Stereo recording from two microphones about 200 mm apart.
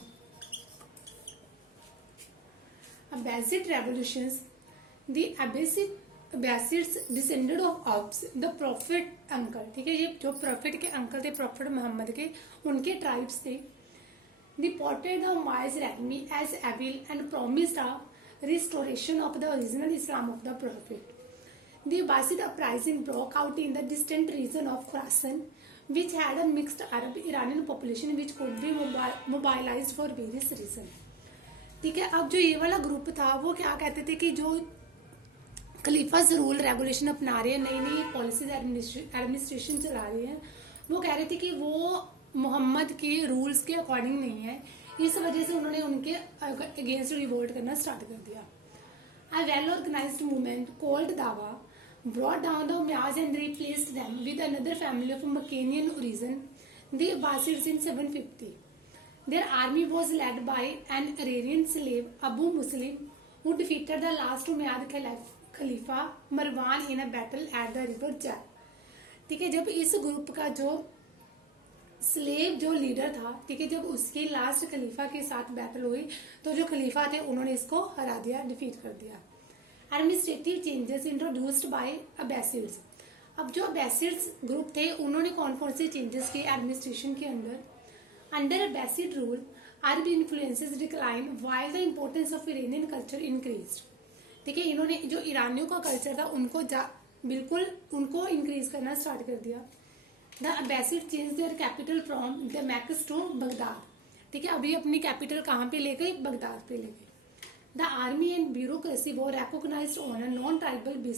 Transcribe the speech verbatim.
Abbasid revolutions. The Abbasid Abbasids descended of Arabs, the prophet uncle. ठीक है, ये जो prophet के uncle थे, prophet मोहम्मद के, उनके tribes थे. They portrayed the Umayyad regime as evil and promised a restoration of the original Islam of the prophet. The Abbasid uprising broke out in the distant region of Khorasan, which had a mixed Arab-Iranian population which could be mobilized for various reasons. ठीक है, अब जो ये वाला group था वो क्या कहते थे कि जो खलीफास रूल रेगुलेशन अपना रहे हैं, नई नई पॉलिसीज एडमिनिस्ट्रेशन चला रहे हैं, वो कह रहे थे कि वो मोहम्मद के रूल्स के अकॉर्डिंग नहीं है. इस वजह से उन्होंने उनके अगेंस्ट रिवोल्ट करना स्टार्ट कर दिया. A well organized movement called Dawa brought down the Umayyads and replaced them with another family of Makkanian origin, the Abbasids, in seven fifty. Their army was led by an Iranian slave, Abu Muslim, who defeated the last Umayyad Khalifa Marwan in a battle at the river Jal. ठीक है, जब इस group का जो slave जो leader था, ठीक है, जब उसकी लास्ट खलीफा के साथ बैटल हुई तो जो खलीफा थे उन्होंने इसको हरा दिया, डिफीट कर दिया. Administrative changes introduced by अब्बासिड्स. अब जो अब्बासिड्स ग्रुप थे उन्होंने कौन कौन से चेंजेस किए एडमिनिस्ट्रेशन के अंदर. Under अब्बासिड rule Arab influences decline while the importance of Iranian culture increased. ठीक है, इन्होंने जो ईरानियों का कल्चर था उनको बिल्कुल उनको इंक्रीज करना स्टार्ट कर दिया. The अब्बासिड change their capital from Damascus to Baghdad. ठीक है, अभी अपनी कैपिटल कहाँ पे ले गई, बगदाद पे ले गई. The army and bureaucracy were recognized on a non-tribal basis.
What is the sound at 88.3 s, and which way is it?
A woman's voice, 50° right (ahead or behind).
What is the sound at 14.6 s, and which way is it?
A woman's voice, 50° right (ahead or behind).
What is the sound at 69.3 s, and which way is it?
A woman's voice, 55° right (ahead or behind).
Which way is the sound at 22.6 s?
55° right (ahead or behind).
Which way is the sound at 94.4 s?
55° right (ahead or behind).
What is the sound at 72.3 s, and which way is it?
A woman's voice, 55° right (ahead or behind).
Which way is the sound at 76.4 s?
55° right (ahead or behind).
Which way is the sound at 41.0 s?
55° right (ahead or behind).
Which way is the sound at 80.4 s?
55° right (ahead or behind).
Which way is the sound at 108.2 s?
55° right (ahead or behind).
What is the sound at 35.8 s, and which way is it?
A woman's voice, 55° right (ahead or behind).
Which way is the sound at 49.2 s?
50° right (ahead or behind).